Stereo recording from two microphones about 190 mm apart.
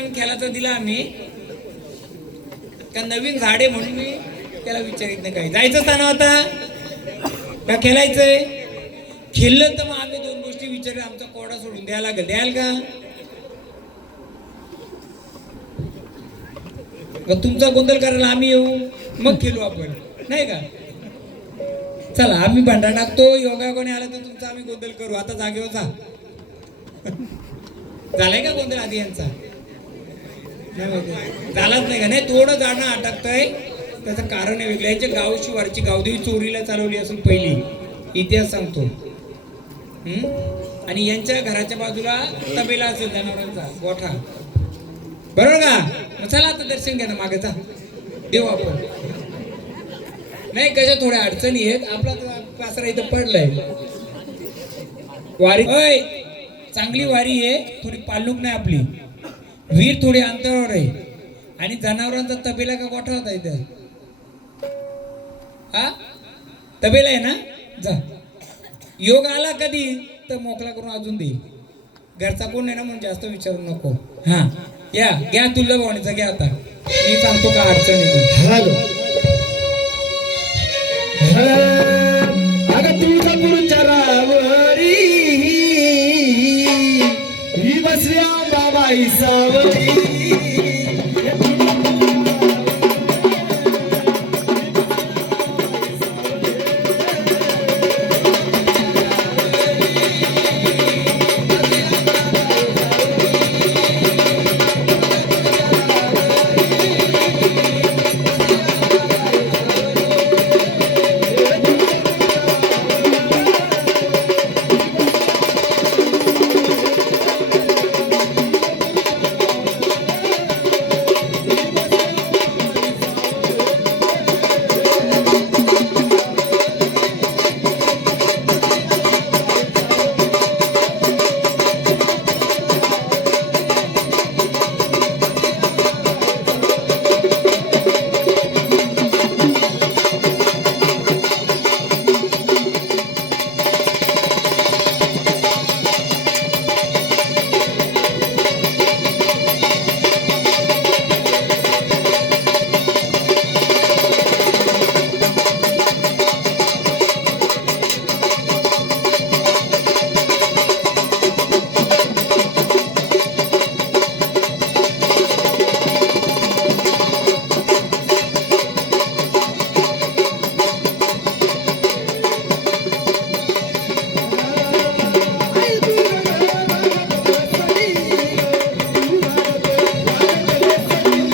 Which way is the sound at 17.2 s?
65° right (ahead or behind).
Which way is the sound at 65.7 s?
65° right (ahead or behind).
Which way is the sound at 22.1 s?
65° right (ahead or behind).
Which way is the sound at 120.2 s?
35° left (ahead or behind).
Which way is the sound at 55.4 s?
65° right (ahead or behind).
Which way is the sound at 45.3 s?
65° right (ahead or behind).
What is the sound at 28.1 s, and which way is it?
A man's voice, 65° right (ahead or behind).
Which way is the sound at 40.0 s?
65° right (ahead or behind).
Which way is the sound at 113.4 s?
35° left (ahead or behind).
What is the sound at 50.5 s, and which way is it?
A woman's voice, 65° right (ahead or behind).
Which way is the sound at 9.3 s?
65° right (ahead or behind).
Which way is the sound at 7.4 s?
65° right (ahead or behind).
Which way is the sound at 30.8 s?
65° right (ahead or behind).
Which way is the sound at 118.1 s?
35° left (ahead or behind).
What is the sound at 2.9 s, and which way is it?
A woman's voice, 65° right (ahead or behind).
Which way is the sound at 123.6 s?
35° left (ahead or behind).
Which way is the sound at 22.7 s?
65° right (ahead or behind).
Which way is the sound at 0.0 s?
65° right (ahead or behind).